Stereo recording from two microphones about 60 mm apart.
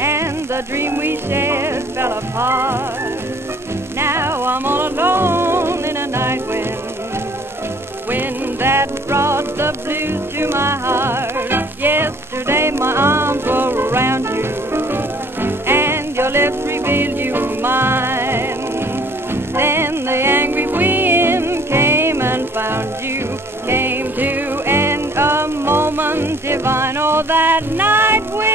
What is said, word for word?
and the dream we shared fell apart. Now I'm all alone in a night wind, wind that brought the blues to my heart. Yesterday my arms were around you, and your lips revealed you were mine. Then the angry wind came and found you, came to end a moment divine. Oh, that night wind.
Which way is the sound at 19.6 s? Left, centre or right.
Right.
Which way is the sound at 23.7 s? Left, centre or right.
Right.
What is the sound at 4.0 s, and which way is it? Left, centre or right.
Music, right.